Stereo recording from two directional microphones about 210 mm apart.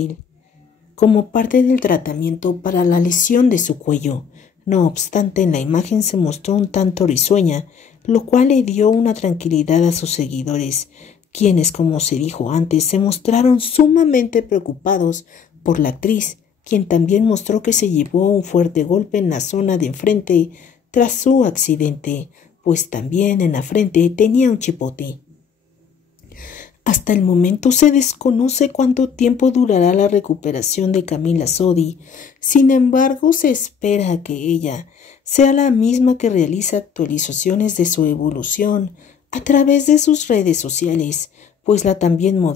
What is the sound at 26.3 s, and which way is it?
A woman's voice, 40° left (ahead or behind).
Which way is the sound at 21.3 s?
35° left (ahead or behind).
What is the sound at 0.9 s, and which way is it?
Speech, 25° left (ahead or behind).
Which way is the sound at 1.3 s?
40° left (ahead or behind).